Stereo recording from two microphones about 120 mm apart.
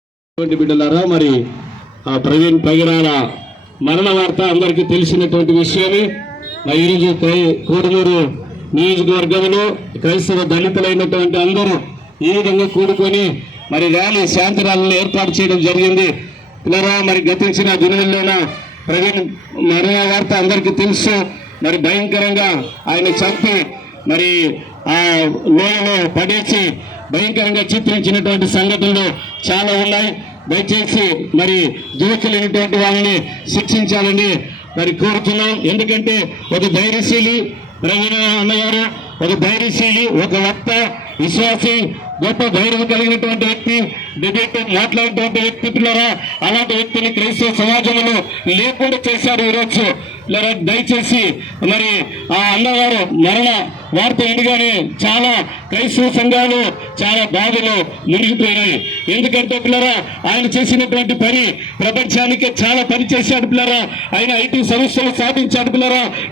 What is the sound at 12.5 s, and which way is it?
A man's voice, 45° left (ahead or behind).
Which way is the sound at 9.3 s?
50° left (ahead or behind).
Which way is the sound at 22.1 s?
35° left (ahead or behind).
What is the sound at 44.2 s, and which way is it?
Speech, 45° left (ahead or behind).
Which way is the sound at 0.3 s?
45° left (ahead or behind).